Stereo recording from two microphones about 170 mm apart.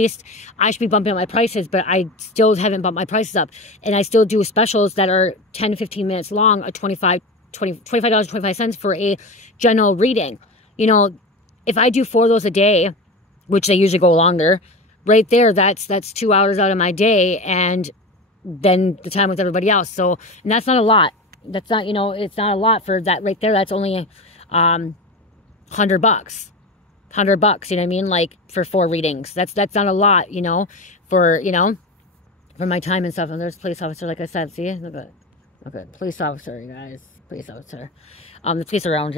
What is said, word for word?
I should be bumping up my prices, but I still haven't bumped my prices up. And I still do specials that are ten to fifteen minutes long, a twenty-five dollars and twenty-five cents for a general reading. You know, if I do four of those a day, which they usually go longer, right there, that's that's two hours out of my day, and then the time with everybody else. So, and that's not a lot. That's not, you know, it's not a lot for that right there. That's only um, one hundred bucks. one hundred bucks, you know what I mean? Like, for four readings. That's that's not a lot, you know, for, you know, for my time and stuff. And there's police officer, like I said. See? Look at, look at police officer, you guys. Police officer. Um, the police are around here.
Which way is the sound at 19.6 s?
45° left (ahead or behind).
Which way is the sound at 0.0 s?
45° left (ahead or behind).